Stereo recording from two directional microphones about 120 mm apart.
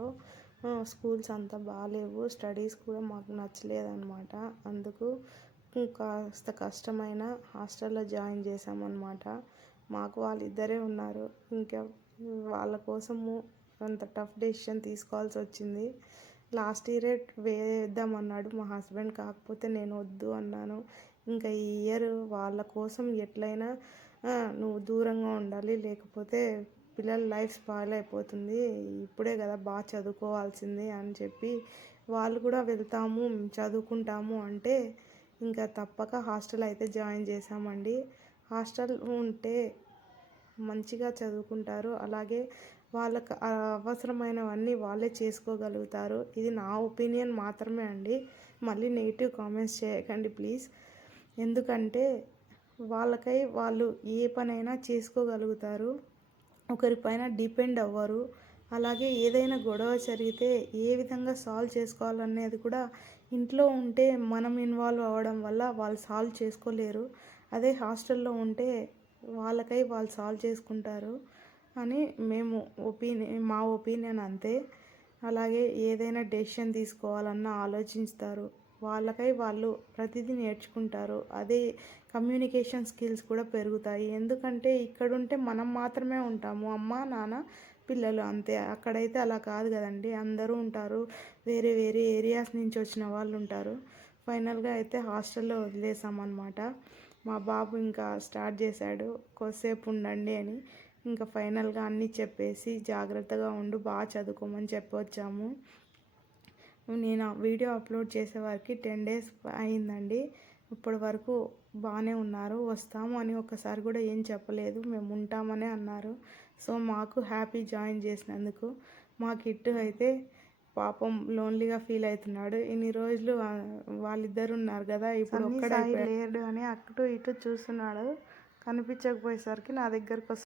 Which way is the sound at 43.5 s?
25° right (ahead or behind).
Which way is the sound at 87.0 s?
15° right (ahead or behind).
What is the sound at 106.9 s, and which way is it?
Speech, 15° right (ahead or behind).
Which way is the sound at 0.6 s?
25° right (ahead or behind).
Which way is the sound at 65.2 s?
20° right (ahead or behind).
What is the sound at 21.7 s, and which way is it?
Speech, 25° right (ahead or behind).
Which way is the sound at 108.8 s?
15° right (ahead or behind).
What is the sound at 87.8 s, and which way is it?
A woman's voice, 20° right (ahead or behind).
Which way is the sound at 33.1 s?
15° right (ahead or behind).